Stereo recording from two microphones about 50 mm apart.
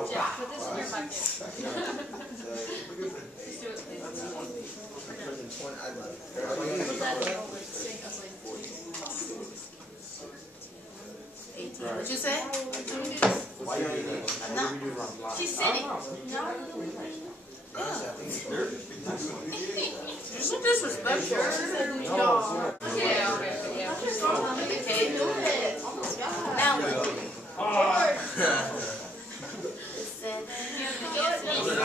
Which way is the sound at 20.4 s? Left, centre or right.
Left.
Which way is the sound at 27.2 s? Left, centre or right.
Left.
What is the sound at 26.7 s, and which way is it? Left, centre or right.
Speech, left.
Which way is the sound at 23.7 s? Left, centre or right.
Left.